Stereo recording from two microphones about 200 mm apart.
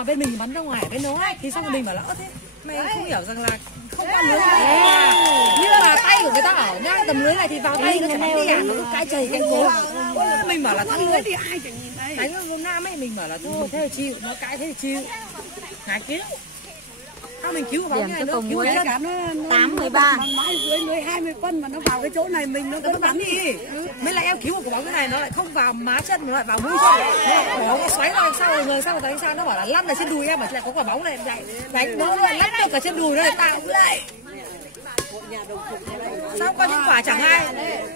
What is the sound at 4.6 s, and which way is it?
Speech, 30° right (ahead or behind).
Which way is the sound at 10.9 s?
40° right (ahead or behind).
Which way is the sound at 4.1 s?
40° right (ahead or behind).